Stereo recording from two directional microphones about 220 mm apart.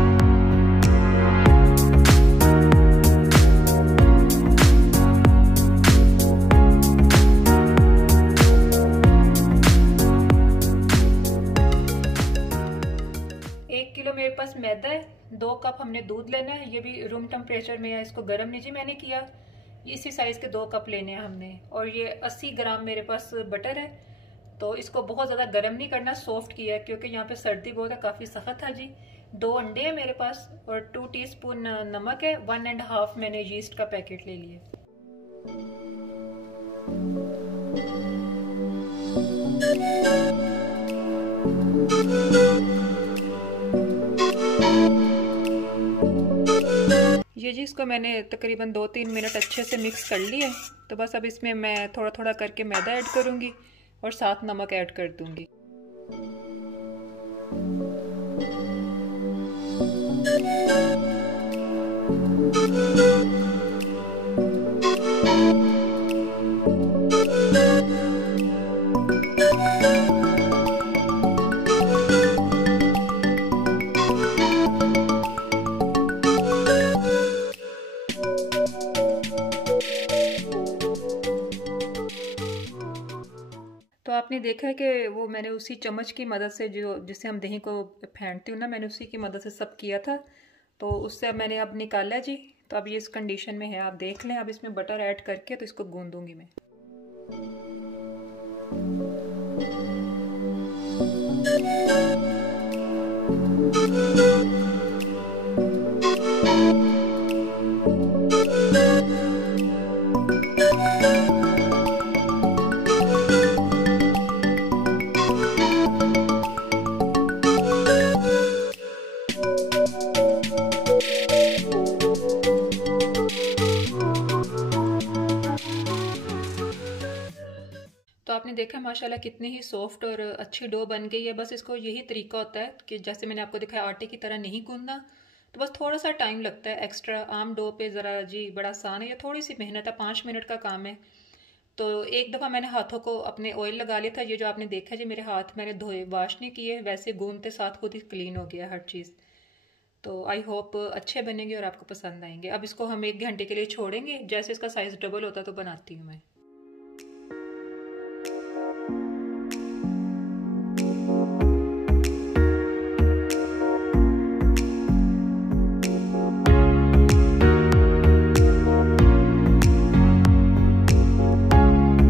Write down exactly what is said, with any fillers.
एक किलो मेरे पास मैदा है, दो कप हमने दूध लेना है, ये भी रूम टेम्परेचर में है, इसको गर्म नहीं जी मैंने किया। इसी साइज के दो कप लेने हैं हमने। और ये अस्सी ग्राम मेरे पास बटर है, तो इसको बहुत ज़्यादा गर्म नहीं करना, सॉफ्ट किया है क्योंकि यहाँ पे सर्दी बहुत है, काफ़ी सख्त है जी। दो अंडे है मेरे पास और टू टीस्पून नमक है। वन एंड हाफ मैंने यीस्ट का पैकेट ले लिया। ये जी इसको मैंने तकरीबन दो तीन मिनट अच्छे से मिक्स कर लिया है। तो बस अब इसमें मैं थोड़ा थोड़ा करके मैदा ऐड करूँगी और साथ नमक ऐड कर दूँगी। तो आपने देखा है कि वो मैंने उसी चम्मच की मदद से जो जिससे हम दही को फेंटती हूँ ना, मैंने उसी की मदद से सब किया था। तो उससे अब मैंने अब निकाला जी। तो अब ये इस कंडीशन में है, आप देख लें। अब इसमें बटर ऐड करके तो इसको गूंदूंगी मैं। तो आपने देखा माशाल्लाह कितनी ही सॉफ्ट और अच्छी डो बन गई है। बस इसको यही तरीका होता है कि जैसे मैंने आपको दिखाया आटे की तरह नहीं गूंदना, तो बस थोड़ा सा टाइम लगता है एक्स्ट्रा। आम डो पे ज़रा जी बड़ा आसान है, ये थोड़ी सी मेहनत है, पाँच मिनट का काम है। तो एक दफ़ा मैंने हाथों को अपने ऑयल लगा लिया था। ये जो आपने देखा जी मेरे हाथ मैंने धोए, वॉश नहीं किए, वैसे गूंदते साथ खुद ही क्लीन हो गया हर चीज़। तो आई होप अच्छे बनेंगे और आपको पसंद आएंगे। अब इसको हम एक घंटे के लिए छोड़ेंगे। जैसे इसका साइज़ डबल होता तो बनाती हूँ मैं।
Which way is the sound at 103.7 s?
Centre (ahead or behind).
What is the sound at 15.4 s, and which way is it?
Speech, 50° left (ahead or behind).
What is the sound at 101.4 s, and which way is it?
Music, centre (ahead or behind).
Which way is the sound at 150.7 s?
40° left (ahead or behind).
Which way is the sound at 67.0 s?
Centre (ahead or behind).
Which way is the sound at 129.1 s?
40° left (ahead or behind).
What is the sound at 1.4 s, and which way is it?
Music, centre (ahead or behind).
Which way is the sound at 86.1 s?
50° left (ahead or behind).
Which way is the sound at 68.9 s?
Centre (ahead or behind).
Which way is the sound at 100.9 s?
20° left (ahead or behind).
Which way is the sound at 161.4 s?
Centre (ahead or behind).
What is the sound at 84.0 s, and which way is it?
A woman's voice, 45° left (ahead or behind).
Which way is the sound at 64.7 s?
Centre (ahead or behind).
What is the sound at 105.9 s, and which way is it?
Music, centre (ahead or behind).